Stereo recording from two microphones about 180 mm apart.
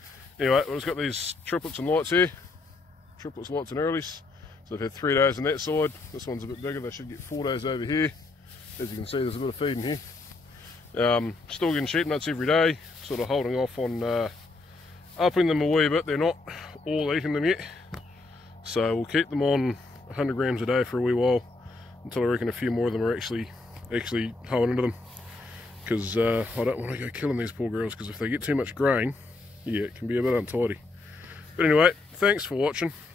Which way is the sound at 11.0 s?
5° left (ahead or behind).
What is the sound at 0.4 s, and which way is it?
Speech, centre (ahead or behind).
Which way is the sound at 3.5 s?
15° left (ahead or behind).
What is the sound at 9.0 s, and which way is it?
Speech, 30° left (ahead or behind).